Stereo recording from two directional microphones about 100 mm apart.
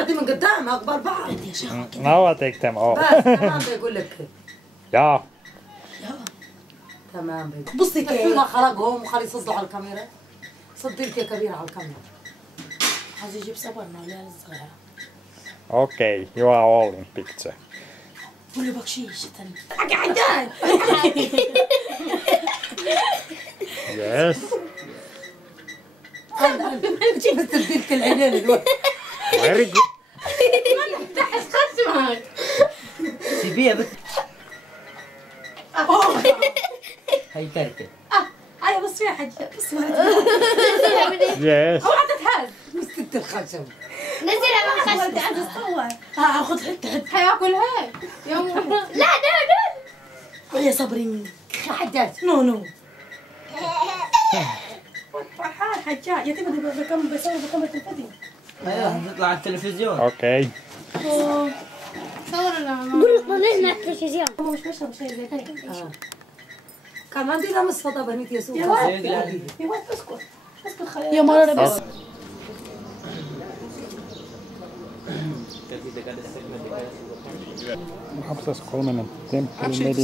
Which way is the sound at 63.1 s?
30° right (ahead or behind).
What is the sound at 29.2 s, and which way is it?
Laughter, centre (ahead or behind).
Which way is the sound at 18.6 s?
Centre (ahead or behind).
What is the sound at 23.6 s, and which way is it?
Chuckle, centre (ahead or behind).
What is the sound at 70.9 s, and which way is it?
Speech, centre (ahead or behind).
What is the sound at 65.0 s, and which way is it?
Speech, centre (ahead or behind).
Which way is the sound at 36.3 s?
20° right (ahead or behind).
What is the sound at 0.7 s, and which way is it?
Speech, 5° right (ahead or behind).